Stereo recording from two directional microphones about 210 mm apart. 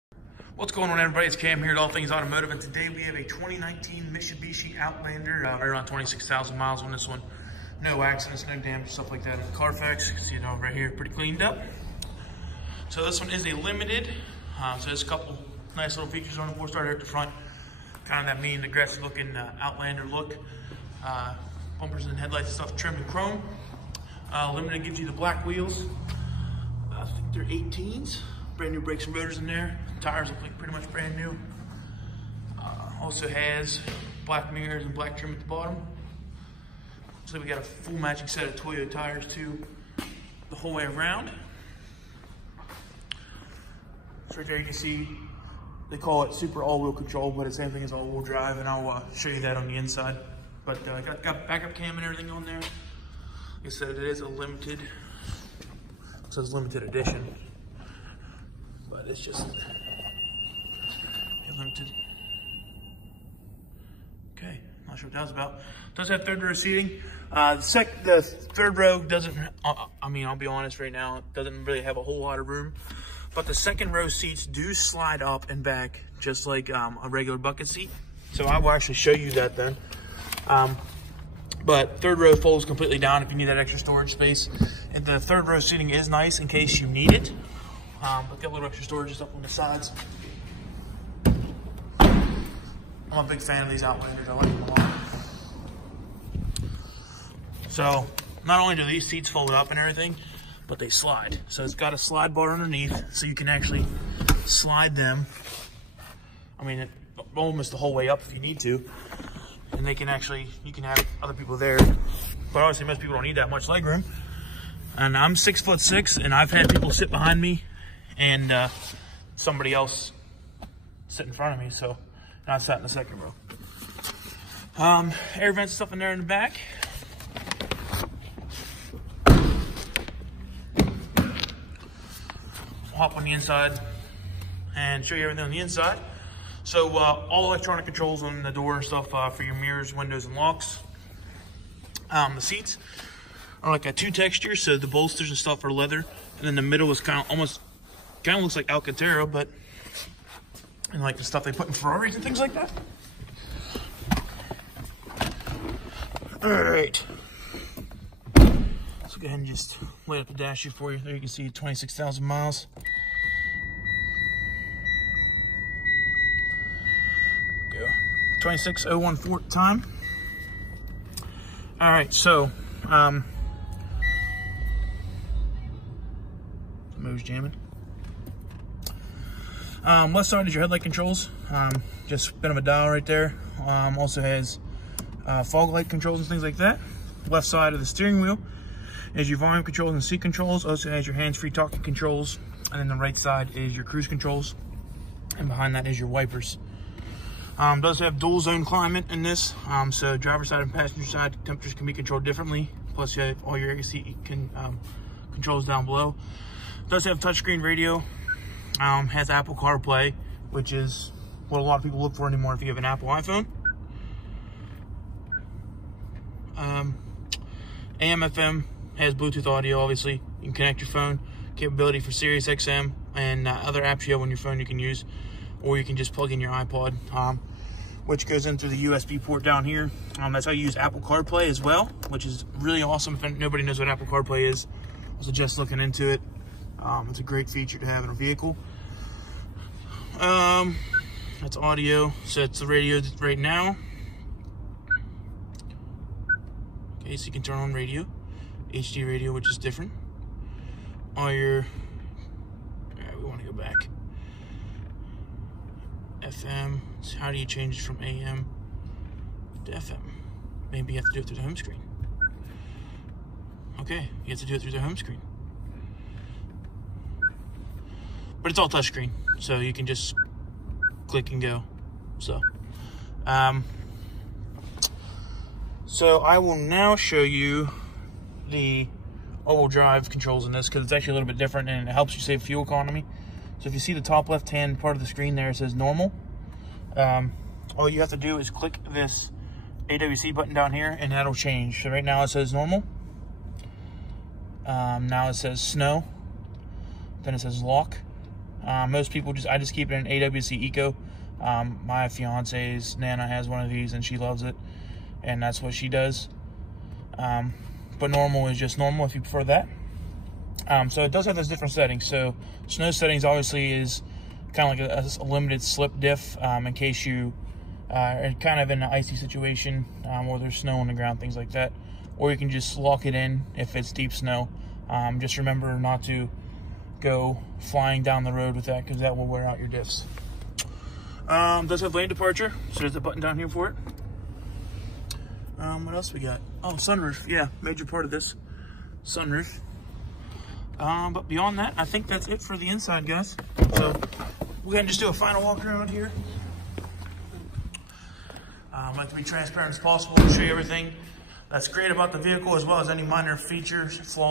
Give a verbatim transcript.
What's going on, everybody? It's Cam here at All Things Automotive, and today we have a twenty nineteen Mitsubishi Outlander, uh, right around twenty-six thousand miles on this one. No accidents, no damage, stuff like that in the Carfax. You can see it all right here, pretty cleaned up. So this one is a limited, uh, so there's a couple nice little features on the four starter at the front. Kind of that mean, aggressive looking uh, Outlander look. Uh, bumpers and headlights and stuff trimmed in chrome. Uh, limited gives you the black wheels. I think they're eighteens. Brand new brakes and rotors in there. Tires look like pretty much brand new. Uh, also has black mirrors and black trim at the bottom. So we got a full matching set of Toyo tires too, the whole way around. So right there you can see, they call it super all-wheel control, but it's the same thing as all-wheel drive, and I'll uh, show you that on the inside. But I uh, got, got backup cam and everything on there. Like I said, it is a limited, it says limited edition. But it's just limited. Okay, not sure what that was about. It does have third row seating. Uh, the, sec the third row doesn't, uh, I mean, I'll be honest right now, it doesn't really have a whole lot of room. But the second row seats do slide up and back just like um, a regular bucket seat. So I will actually show you that then. Um, But third row folds completely down if you need that extra storage space. And the third row seating is nice in case you need it. Um, but got a little extra storage up on the sides. I'm a big fan of these Outlanders. I like them a lot. So not only do these seats fold up and everything, but they slide. So it's got a slide bar underneath, so you can actually slide them. I mean, it, almost the whole way up if you need to. And they can actually, you can have other people there. But obviously most people don't need that much leg room. And I'm six foot six, and I've had people sit behind me and uh, somebody else sit in front of me. So now I sat in the second row. Um, air vent stuff in there in the back. We'll hop on the inside and show you everything on the inside. So uh, all electronic controls on the door and stuff uh, for your mirrors, windows, and locks. Um, the seats are like a two texture, so the bolsters and stuff are leather, and then the middle is kind of almost kind of looks like Alcantara, but and like the stuff they put in Ferraris and things like that. All right, let's go ahead and just light up the dash here for you. There you can see twenty-six thousand miles. twenty-six oh one four time. All right, so um, moves jamming. Um, left side is your headlight controls. Um, just a bit of a dial right there. Um, also has uh, fog light controls and things like that. Left side of the steering wheel is your volume controls and seat controls. Also has your hands-free talking controls. And then the right side is your cruise controls. And behind that is your wipers. Um, does have dual zone climate in this. Um, so driver side and passenger side temperatures can be controlled differently. Plus you have all your A C can, um, controls down below. Does have touchscreen radio. Um, has Apple CarPlay, which is what a lot of people look for anymore if you have an Apple iPhone. Um, A M F M, has Bluetooth audio, obviously. You can connect your phone. Capability for Sirius X M and uh, other apps you have on your phone you can use. Or you can just plug in your iPod, um, which goes in through the U S B port down here. Um, that's how you use Apple CarPlay as well, which is really awesome. If nobody knows what Apple CarPlay is, I suggest looking into it. Um, it's a great feature to have in a vehicle. Um, that's audio, so it's the radio right now. Okay, so you can turn on radio, H D radio, which is different. All your, yeah, we want to go back. F M, so how do you change it from A M to F M? Maybe you have to do it through the home screen. Okay, you have to do it through the home screen. But it's all touchscreen, so you can just click and go. So, um, so I will now show you the all-wheel drive controls in this because it's actually a little bit different and it helps you save fuel economy. So if you see the top left-hand part of the screen there, it says normal. Um, all you have to do is click this A W C button down here and that'll change. So right now it says normal. Um, now it says snow. Then it says lock. Uh, most people just, I just keep it in A W C Eco. Um, my fiance's Nana has one of these and she loves it. And that's what she does. Um, but normal is just normal if you prefer that. Um, so it does have those different settings. So snow settings obviously is kind of like a, a limited slip diff um, in case you uh, are kind of in an icy situation um, where there's snow on the ground, things like that. Or you can just lock it in if it's deep snow. Um, just remember not to go flying down the road with that because that will wear out your diffs. Um, does have lane departure, so there's a button down here for it. Um, what else we got? Oh, sunroof. Yeah, major part of this sunroof. Um, but beyond that, I think that's it for the inside, guys. So we're gonna just do a final walk around here. Um, I like to be transparent as possible and show you everything that's great about the vehicle as well as any minor features, flaws.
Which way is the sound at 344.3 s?
15° left (ahead or behind).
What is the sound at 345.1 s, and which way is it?
Speech, 15° left (ahead or behind).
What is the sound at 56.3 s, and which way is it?
Speech, 20° right (ahead or behind).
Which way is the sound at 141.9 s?
Centre (ahead or behind).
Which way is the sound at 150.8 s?
5° right (ahead or behind).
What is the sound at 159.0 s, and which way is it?
A man's voice, 10° right (ahead or behind).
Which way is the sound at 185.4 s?
15° left (ahead or behind).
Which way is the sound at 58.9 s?
25° right (ahead or behind).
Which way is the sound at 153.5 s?
25° right (ahead or behind).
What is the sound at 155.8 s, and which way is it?
Vehicle, centre (ahead or behind).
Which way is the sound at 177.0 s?
Centre (ahead or behind).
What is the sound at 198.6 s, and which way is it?
Speech, 5° left (ahead or behind).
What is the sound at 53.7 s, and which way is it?
A man's voice, centre (ahead or behind).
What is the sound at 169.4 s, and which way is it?
Speech, 15° left (ahead or behind).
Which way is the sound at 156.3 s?
15° left (ahead or behind).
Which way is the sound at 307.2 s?
Centre (ahead or behind).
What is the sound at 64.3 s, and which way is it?
A man's voice, 10° left (ahead or behind).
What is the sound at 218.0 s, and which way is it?
Speech, 5° left (ahead or behind).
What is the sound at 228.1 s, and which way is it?
A man's voice, 15° right (ahead or behind).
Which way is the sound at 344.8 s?
Centre (ahead or behind).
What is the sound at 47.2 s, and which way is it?
A man's voice, 15° left (ahead or behind).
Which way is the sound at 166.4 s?
5° left (ahead or behind).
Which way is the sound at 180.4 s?
10° left (ahead or behind).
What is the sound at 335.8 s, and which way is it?
A man's voice, 15° right (ahead or behind).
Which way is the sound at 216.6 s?
Centre (ahead or behind).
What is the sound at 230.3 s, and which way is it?
A man's voice, centre (ahead or behind).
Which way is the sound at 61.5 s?
Centre (ahead or behind).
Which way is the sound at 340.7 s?
5° left (ahead or behind).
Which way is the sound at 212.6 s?
5° left (ahead or behind).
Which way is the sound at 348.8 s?
15° right (ahead or behind).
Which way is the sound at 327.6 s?
Centre (ahead or behind).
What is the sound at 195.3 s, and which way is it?
A man's voice, 10° right (ahead or behind).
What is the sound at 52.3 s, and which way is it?
Music, 5° left (ahead or behind).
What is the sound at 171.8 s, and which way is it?
A man's voice, 10° left (ahead or behind).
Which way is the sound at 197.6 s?
10° right (ahead or behind).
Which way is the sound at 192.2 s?
5° left (ahead or behind).